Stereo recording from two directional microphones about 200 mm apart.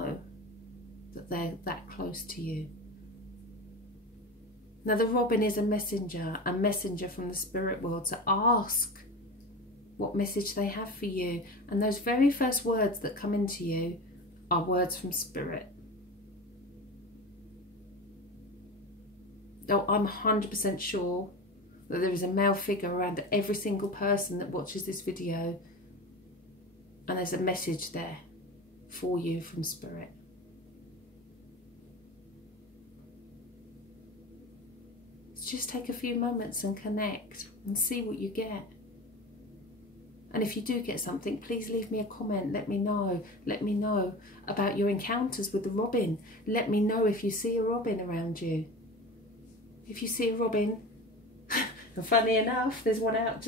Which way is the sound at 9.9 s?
45° left (ahead or behind).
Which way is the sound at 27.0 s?
45° left (ahead or behind).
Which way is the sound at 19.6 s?
45° left (ahead or behind).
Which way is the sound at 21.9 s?
45° left (ahead or behind).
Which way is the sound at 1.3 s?
45° left (ahead or behind).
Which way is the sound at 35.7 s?
45° left (ahead or behind).